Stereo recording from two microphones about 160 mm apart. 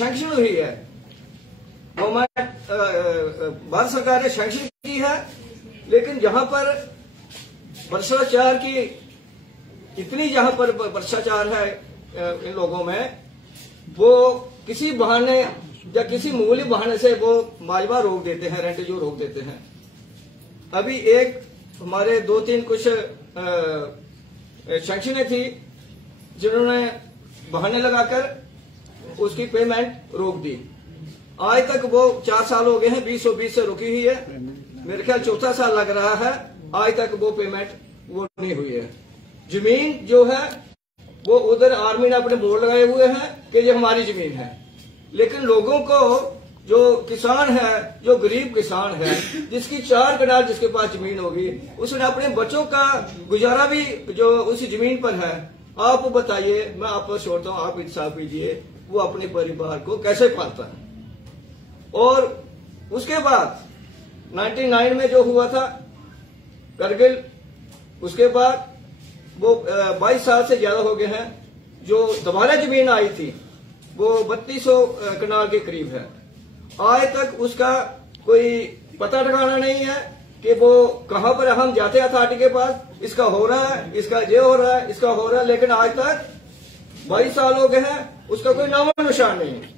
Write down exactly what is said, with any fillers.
Sanction हुई है, वो हमारे भारत सरकार ने सैंक्शन की है, लेकिन जहां पर भ्रष्टाचार की इतनी जहां पर भ्रष्टाचार है इन लोगों में, वो किसी बहाने या किसी मूल्य बहाने से वो माजवा रोक देते हैं, रेंट जो रोक देते हैं। अभी एक हमारे दो तीन कुछ सैंक्शनें थी जिन्होंने बहाने लगाकर उसकी पेमेंट रोक दी। आज तक वो चार साल हो गए हैं, बीस सौ बीस से रुकी हुई है, मेरे ख्याल चौथा साल लग रहा है, आज तक वो पेमेंट वो नहीं हुई है। जमीन जो है वो उधर आर्मी ने अपने बोर्ड लगाए हुए हैं कि ये हमारी जमीन है, लेकिन लोगों को जो किसान है, जो गरीब किसान है, जिसकी चार कनाल जिसके पास जमीन होगी, उसने अपने बच्चों का गुजारा भी जो उसी जमीन पर है। आप बताइए, मैं आपको छोड़ता हूं, आप इंसाफ कीजिए, वो अपने परिवार को कैसे पालता है। और उसके बाद निन्यानवे में जो हुआ था करगिल, उसके बाद वो बाईस साल से ज्यादा हो गए हैं, जो दोबारा जमीन आई थी वो बत्तीस सौ कनाल के करीब है। आज तक उसका कोई पता ठिकाना नहीं है कि वो कहां पर, हम जाते हैं अथॉरिटी के पास, इसका हो रहा है, इसका ये हो रहा है, इसका हो रहा है, लेकिन आज तक बाईस साल हो गए हैं, उसका कोई नामो निशान नहीं है।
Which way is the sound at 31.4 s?
35° left (ahead or behind).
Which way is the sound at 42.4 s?
40° left (ahead or behind).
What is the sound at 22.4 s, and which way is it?
A man's voice, 35° left (ahead or behind).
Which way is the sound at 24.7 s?
35° left (ahead or behind).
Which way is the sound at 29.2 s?
35° left (ahead or behind).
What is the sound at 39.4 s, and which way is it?
A man's voice, 40° left (ahead or behind).